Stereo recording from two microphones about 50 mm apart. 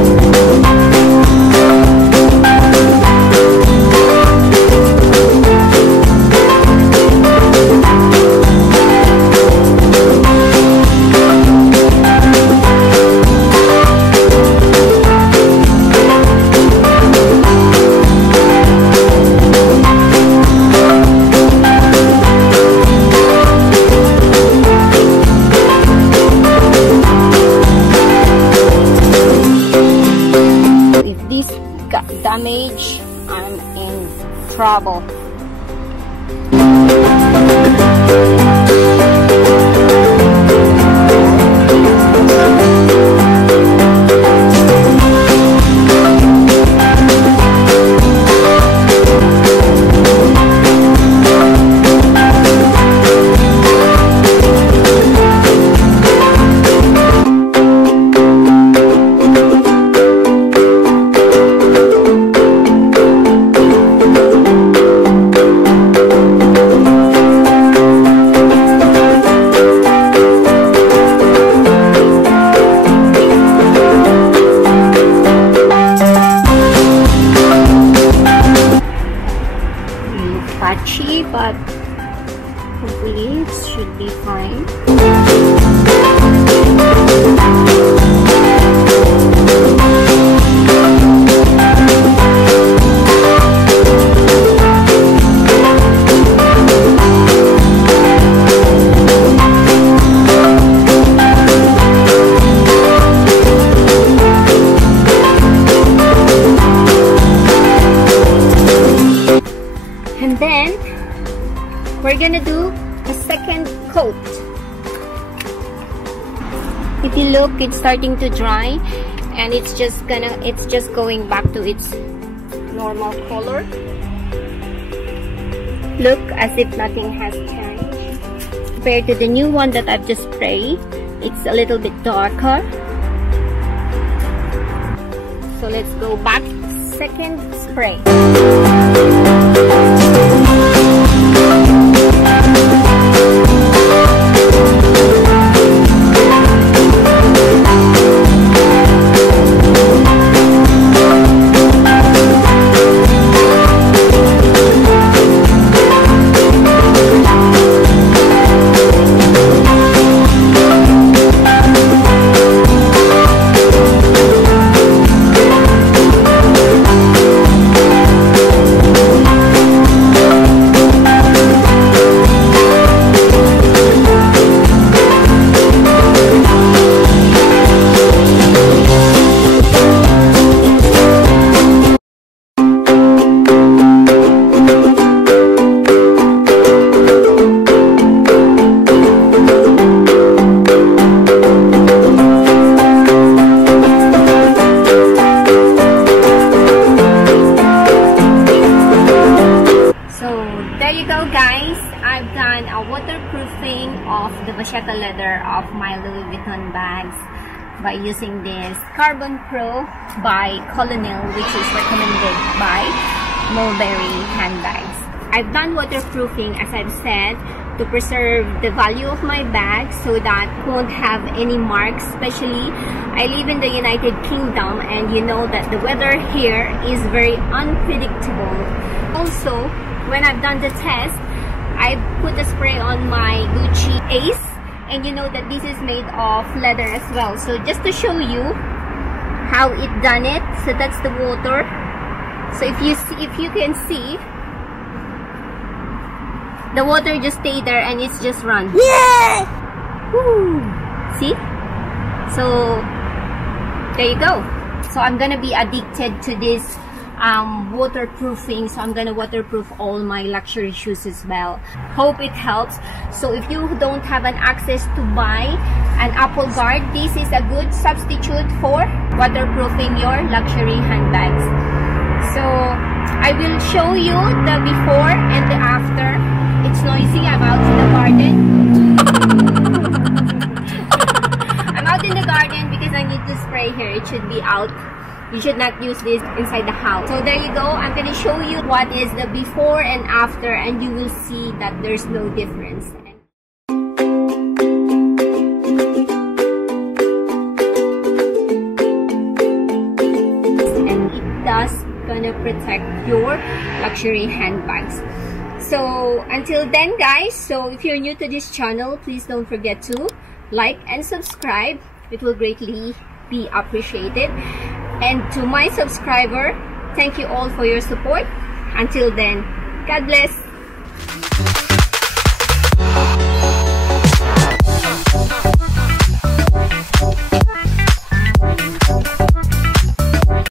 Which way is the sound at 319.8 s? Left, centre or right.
Left.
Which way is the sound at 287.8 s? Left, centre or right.
Centre.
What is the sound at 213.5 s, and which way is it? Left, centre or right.
Speech, left.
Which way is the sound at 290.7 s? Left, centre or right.
Left.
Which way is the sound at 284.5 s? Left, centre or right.
Left.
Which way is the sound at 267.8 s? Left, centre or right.
Left.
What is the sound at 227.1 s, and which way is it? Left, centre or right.
Speech, centre.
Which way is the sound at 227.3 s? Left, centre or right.
Left.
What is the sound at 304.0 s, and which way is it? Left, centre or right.
A woman's voice, centre.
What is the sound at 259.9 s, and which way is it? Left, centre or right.
Speech, left.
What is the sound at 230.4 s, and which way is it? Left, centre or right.
A woman's voice, left.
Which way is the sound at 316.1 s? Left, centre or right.
Left.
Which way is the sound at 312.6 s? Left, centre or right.
Left.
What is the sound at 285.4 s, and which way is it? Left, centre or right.
A woman's voice, left.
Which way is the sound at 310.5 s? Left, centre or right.
Left.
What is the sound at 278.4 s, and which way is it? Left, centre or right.
Music, centre.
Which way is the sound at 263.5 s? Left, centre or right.
Left.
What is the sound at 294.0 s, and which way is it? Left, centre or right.
Music, centre.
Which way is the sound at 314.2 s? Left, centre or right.
Right.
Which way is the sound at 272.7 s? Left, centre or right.
Centre.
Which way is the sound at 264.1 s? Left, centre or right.
Left.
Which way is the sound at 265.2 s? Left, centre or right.
Left.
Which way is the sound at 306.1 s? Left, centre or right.
Left.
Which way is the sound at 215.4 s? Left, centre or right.
Left.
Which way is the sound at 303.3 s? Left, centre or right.
Centre.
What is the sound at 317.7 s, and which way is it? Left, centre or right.
A woman's voice, centre.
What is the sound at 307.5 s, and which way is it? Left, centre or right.
A woman's voice, left.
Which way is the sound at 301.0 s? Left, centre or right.
Left.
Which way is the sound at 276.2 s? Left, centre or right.
Centre.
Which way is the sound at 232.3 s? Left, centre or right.
Left.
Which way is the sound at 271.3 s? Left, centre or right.
Centre.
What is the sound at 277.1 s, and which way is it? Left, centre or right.
Speech, centre.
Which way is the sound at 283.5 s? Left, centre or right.
Left.